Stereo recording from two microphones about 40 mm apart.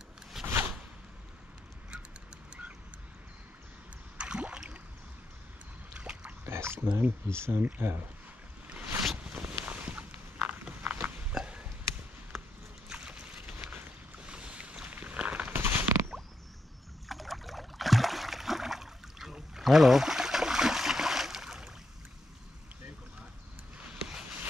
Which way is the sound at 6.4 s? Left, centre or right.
Right.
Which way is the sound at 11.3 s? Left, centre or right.
Right.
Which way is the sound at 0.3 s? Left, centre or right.
Centre.